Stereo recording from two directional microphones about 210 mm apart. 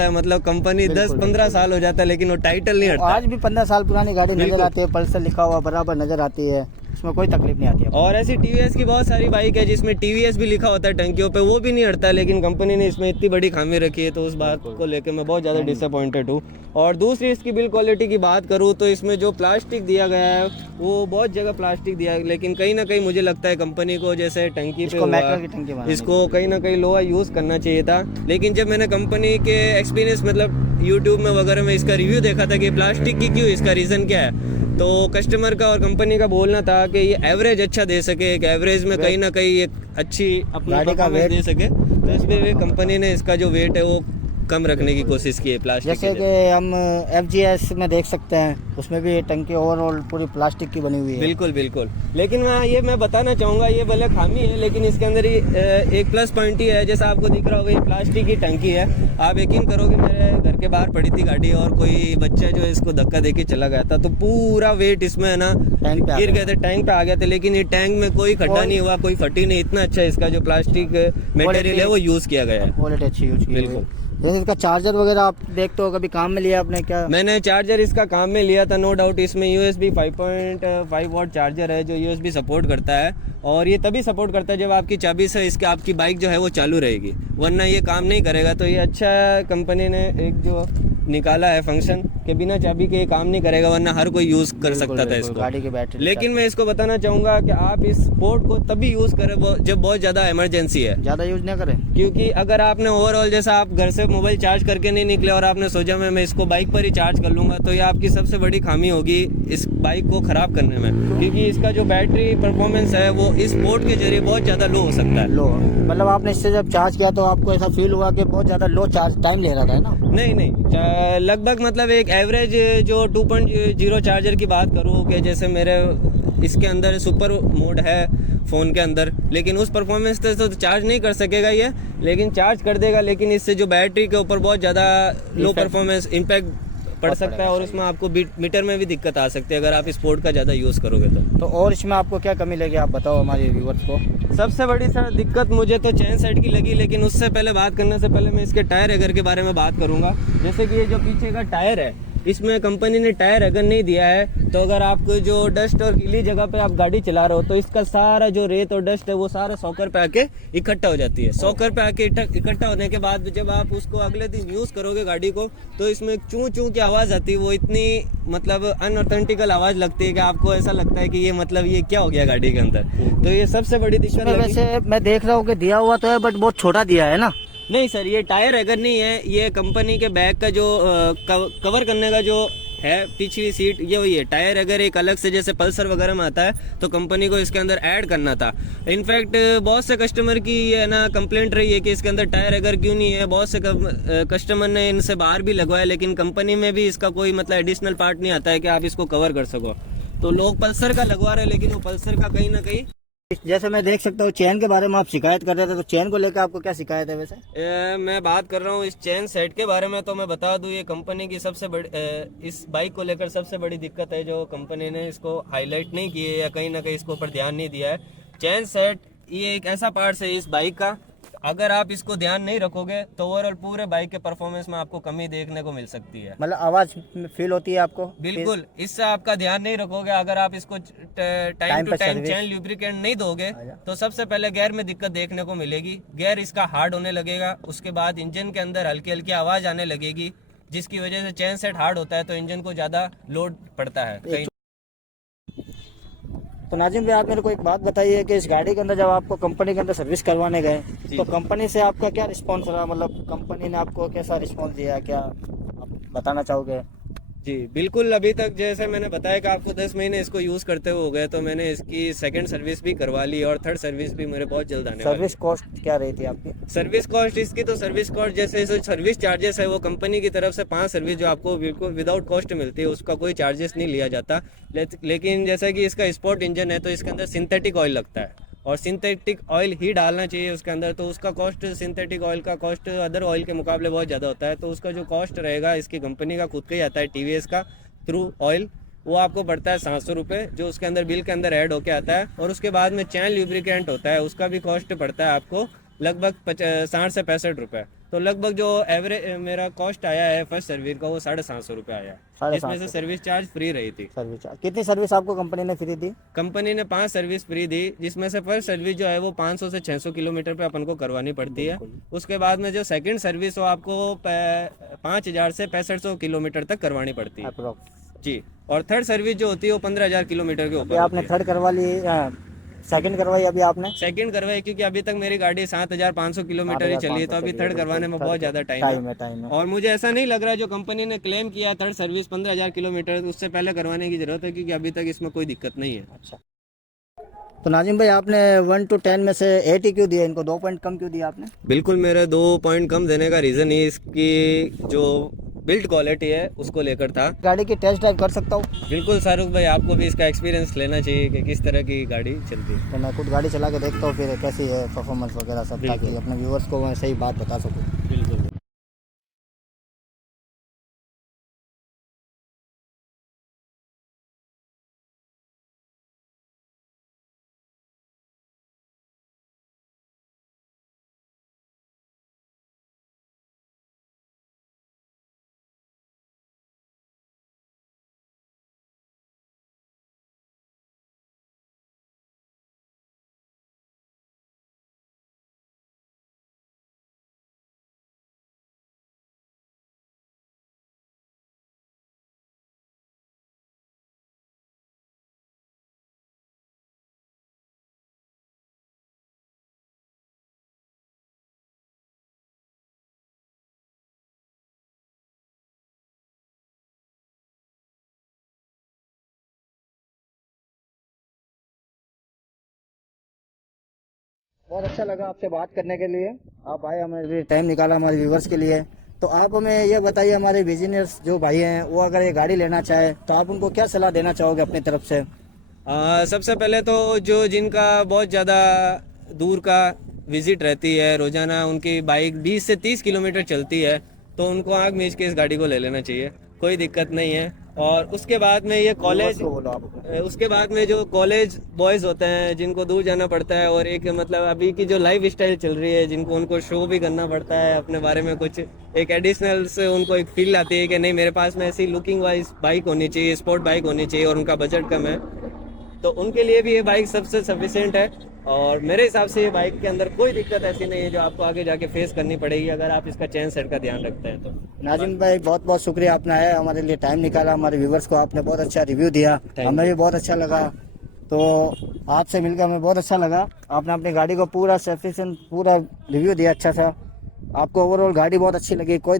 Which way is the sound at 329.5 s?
50° left (ahead or behind).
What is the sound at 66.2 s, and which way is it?
Speech, 45° left (ahead or behind).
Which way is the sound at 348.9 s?
45° left (ahead or behind).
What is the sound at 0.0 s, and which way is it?
Speech, 50° left (ahead or behind).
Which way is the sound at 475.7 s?
45° left (ahead or behind).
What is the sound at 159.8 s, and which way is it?
Speech, 50° left (ahead or behind).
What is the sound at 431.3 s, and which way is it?
Speech, 55° left (ahead or behind).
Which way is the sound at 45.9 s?
20° left (ahead or behind).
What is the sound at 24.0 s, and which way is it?
Speech, 50° left (ahead or behind).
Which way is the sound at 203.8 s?
35° left (ahead or behind).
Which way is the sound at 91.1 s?
50° left (ahead or behind).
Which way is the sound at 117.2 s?
25° left (ahead or behind).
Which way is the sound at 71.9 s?
45° left (ahead or behind).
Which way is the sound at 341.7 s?
55° left (ahead or behind).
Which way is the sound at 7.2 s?
10° left (ahead or behind).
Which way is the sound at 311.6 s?
40° left (ahead or behind).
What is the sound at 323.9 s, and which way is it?
Speech, 40° left (ahead or behind).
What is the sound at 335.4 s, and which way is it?
Speech, 45° left (ahead or behind).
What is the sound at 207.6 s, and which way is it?
Speech, 55° left (ahead or behind).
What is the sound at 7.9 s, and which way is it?
Speech, 40° left (ahead or behind).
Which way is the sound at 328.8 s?
15° left (ahead or behind).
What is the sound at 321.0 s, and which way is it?
Speech, 15° left (ahead or behind).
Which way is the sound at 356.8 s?
30° left (ahead or behind).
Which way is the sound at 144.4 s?
Centre (ahead or behind).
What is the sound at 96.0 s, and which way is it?
Speech, 45° left (ahead or behind).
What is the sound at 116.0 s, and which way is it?
Speech, 10° left (ahead or behind).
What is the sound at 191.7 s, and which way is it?
Speech, 55° left (ahead or behind).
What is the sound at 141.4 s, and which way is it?
Speech, centre (ahead or behind).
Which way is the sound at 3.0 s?
10° left (ahead or behind).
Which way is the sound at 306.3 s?
45° left (ahead or behind).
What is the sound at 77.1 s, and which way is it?
Speech, 55° left (ahead or behind).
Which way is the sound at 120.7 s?
30° left (ahead or behind).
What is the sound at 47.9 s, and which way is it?
Speech, 30° left (ahead or behind).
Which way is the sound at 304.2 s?
20° left (ahead or behind).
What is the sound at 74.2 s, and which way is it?
Speech, 20° left (ahead or behind).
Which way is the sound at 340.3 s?
5° right (ahead or behind).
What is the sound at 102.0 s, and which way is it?
Speech, 45° left (ahead or behind).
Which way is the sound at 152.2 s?
55° left (ahead or behind).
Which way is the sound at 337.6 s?
55° left (ahead or behind).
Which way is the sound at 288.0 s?
45° left (ahead or behind).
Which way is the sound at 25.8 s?
55° left (ahead or behind).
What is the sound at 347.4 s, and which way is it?
Speech, 25° left (ahead or behind).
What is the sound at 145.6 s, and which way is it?
Speech, 35° left (ahead or behind).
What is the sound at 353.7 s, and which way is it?
Speech, 5° right (ahead or behind).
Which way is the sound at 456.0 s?
45° left (ahead or behind).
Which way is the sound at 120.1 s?
45° left (ahead or behind).